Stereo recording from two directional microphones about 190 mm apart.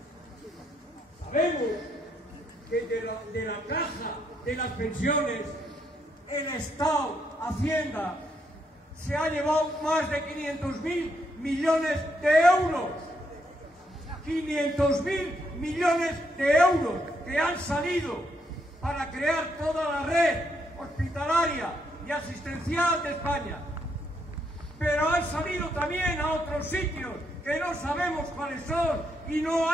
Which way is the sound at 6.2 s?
20° left (ahead or behind).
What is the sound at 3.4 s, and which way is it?
Speech, 55° left (ahead or behind).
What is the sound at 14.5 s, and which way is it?
A man's voice, 5° left (ahead or behind).